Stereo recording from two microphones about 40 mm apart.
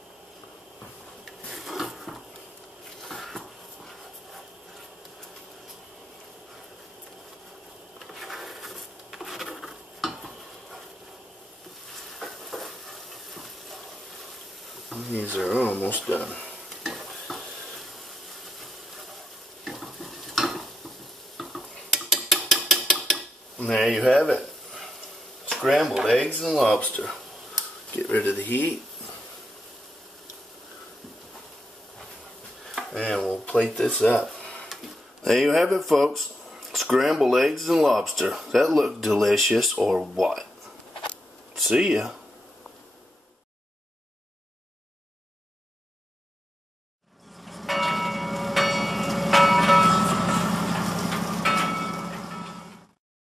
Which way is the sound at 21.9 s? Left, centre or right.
Centre.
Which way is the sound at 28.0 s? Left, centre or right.
Left.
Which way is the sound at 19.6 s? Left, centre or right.
Centre.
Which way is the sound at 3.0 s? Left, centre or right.
Centre.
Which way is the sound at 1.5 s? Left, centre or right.
Centre.